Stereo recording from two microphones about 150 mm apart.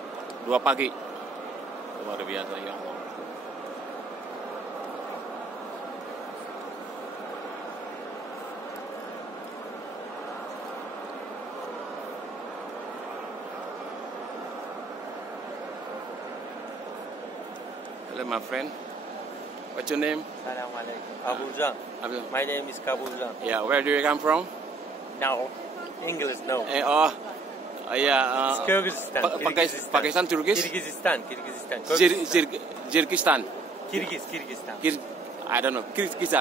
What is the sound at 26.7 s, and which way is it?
A man's voice, 5° right (ahead or behind).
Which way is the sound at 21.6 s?
15° left (ahead or behind).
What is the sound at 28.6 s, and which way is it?
A man's voice, 15° left (ahead or behind).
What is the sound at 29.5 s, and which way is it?
A man's voice, 5° right (ahead or behind).